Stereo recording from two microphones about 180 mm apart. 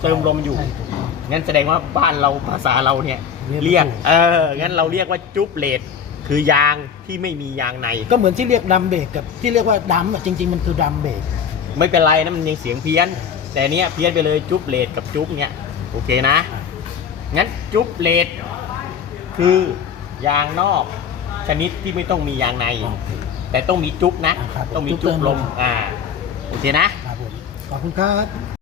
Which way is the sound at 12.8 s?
70° right (ahead or behind).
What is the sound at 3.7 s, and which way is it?
Speech, 50° right (ahead or behind).